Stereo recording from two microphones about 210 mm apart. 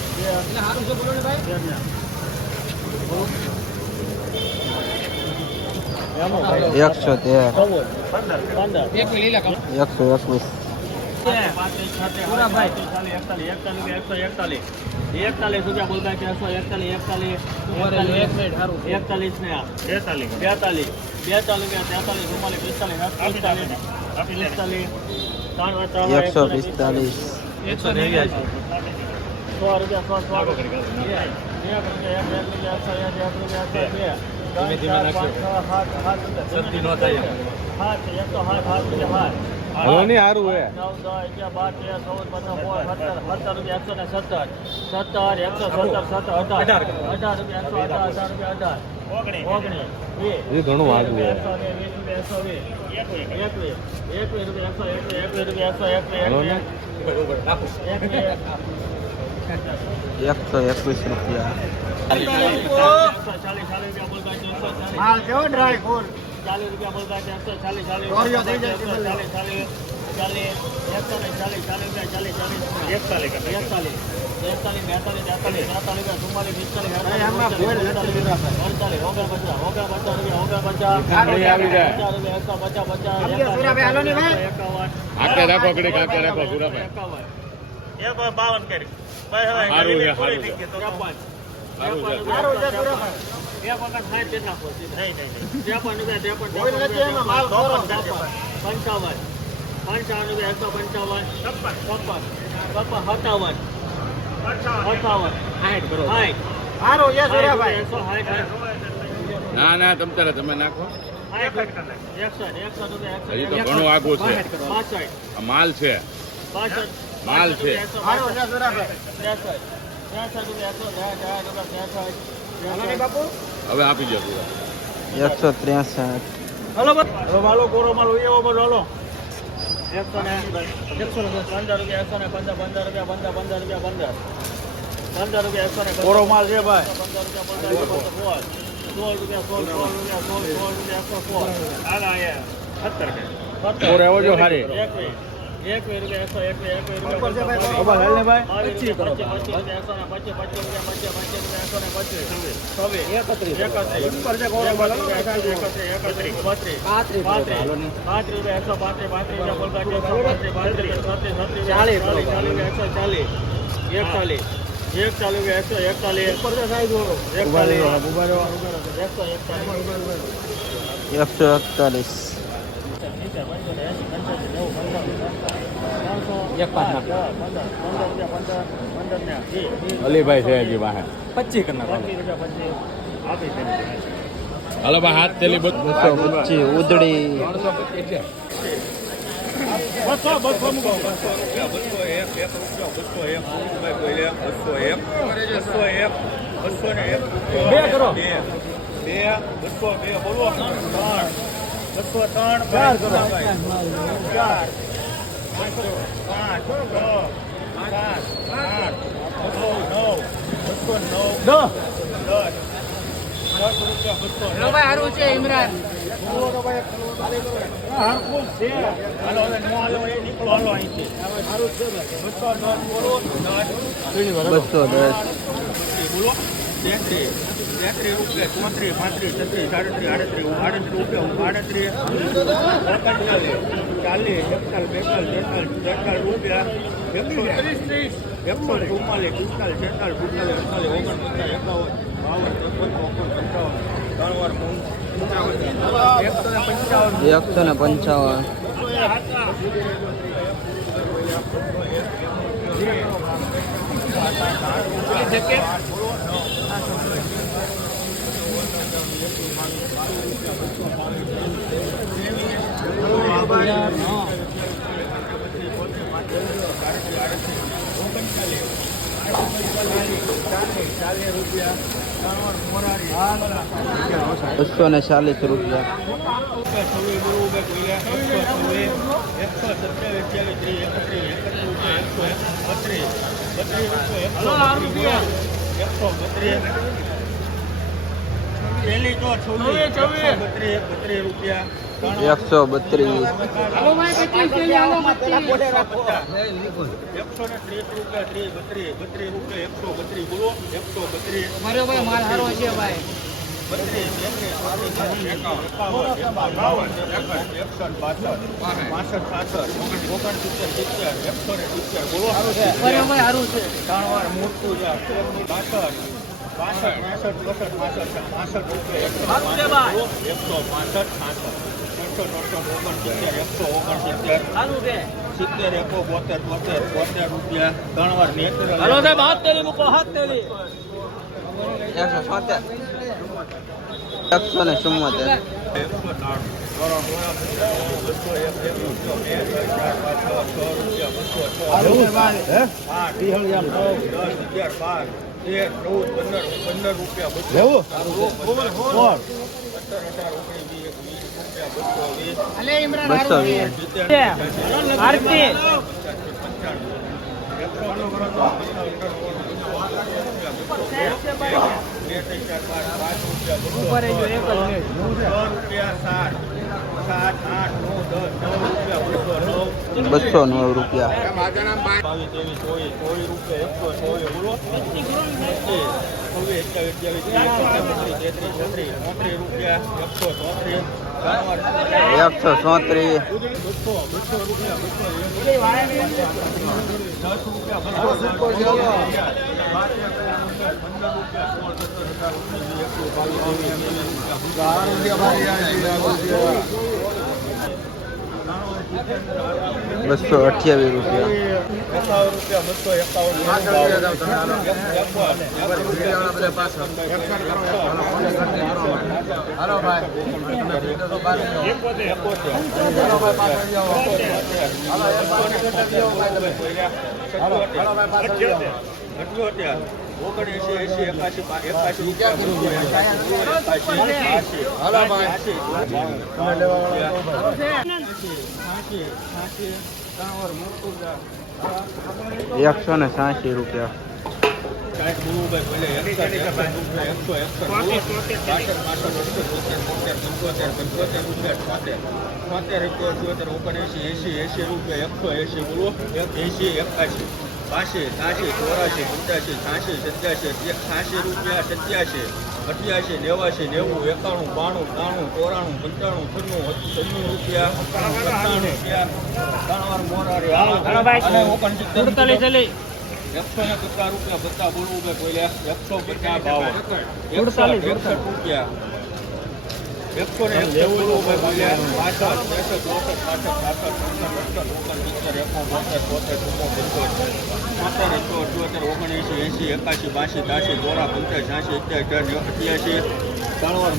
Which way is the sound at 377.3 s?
45° right (ahead or behind).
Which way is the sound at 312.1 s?
Centre (ahead or behind).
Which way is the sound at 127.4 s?
40° right (ahead or behind).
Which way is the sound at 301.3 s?
Centre (ahead or behind).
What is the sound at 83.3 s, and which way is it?
Speech, centre (ahead or behind).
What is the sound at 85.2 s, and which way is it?
Speech, 45° right (ahead or behind).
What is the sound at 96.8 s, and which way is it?
Speech, centre (ahead or behind).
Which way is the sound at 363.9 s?
Centre (ahead or behind).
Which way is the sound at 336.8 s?
Centre (ahead or behind).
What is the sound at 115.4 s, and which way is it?
Speech, 45° right (ahead or behind).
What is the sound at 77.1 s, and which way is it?
Speech, centre (ahead or behind).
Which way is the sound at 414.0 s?
Centre (ahead or behind).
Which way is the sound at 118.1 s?
Centre (ahead or behind).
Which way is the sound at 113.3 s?
45° right (ahead or behind).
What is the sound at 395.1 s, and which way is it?
Speech, centre (ahead or behind).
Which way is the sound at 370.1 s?
Centre (ahead or behind).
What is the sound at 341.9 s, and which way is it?
Speech, 45° right (ahead or behind).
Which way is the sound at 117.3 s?
50° right (ahead or behind).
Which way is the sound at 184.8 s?
25° right (ahead or behind).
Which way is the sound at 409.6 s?
20° right (ahead or behind).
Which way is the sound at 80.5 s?
5° right (ahead or behind).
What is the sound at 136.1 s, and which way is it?
Speech, 45° right (ahead or behind).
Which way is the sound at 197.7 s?
10° right (ahead or behind).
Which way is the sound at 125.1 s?
Centre (ahead or behind).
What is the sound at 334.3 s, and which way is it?
Speech, centre (ahead or behind).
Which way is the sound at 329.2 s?
25° right (ahead or behind).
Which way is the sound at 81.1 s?
45° right (ahead or behind).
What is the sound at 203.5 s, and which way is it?
A man's voice, 25° right (ahead or behind).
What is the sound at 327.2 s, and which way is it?
Speech, 30° right (ahead or behind).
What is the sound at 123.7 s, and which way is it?
Speech, 45° right (ahead or behind).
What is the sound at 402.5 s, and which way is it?
Speech, centre (ahead or behind).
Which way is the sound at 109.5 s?
45° right (ahead or behind).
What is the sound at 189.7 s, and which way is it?
Speech, 10° right (ahead or behind).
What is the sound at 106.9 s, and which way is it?
Speech, centre (ahead or behind).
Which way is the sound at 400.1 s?
Centre (ahead or behind).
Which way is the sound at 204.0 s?
10° right (ahead or behind).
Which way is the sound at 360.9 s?
Centre (ahead or behind).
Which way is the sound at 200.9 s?
10° right (ahead or behind).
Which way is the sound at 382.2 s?
Centre (ahead or behind).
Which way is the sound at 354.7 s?
45° right (ahead or behind).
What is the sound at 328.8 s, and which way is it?
Speech, 5° right (ahead or behind).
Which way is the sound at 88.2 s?
30° right (ahead or behind).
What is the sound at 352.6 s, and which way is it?
Speech, centre (ahead or behind).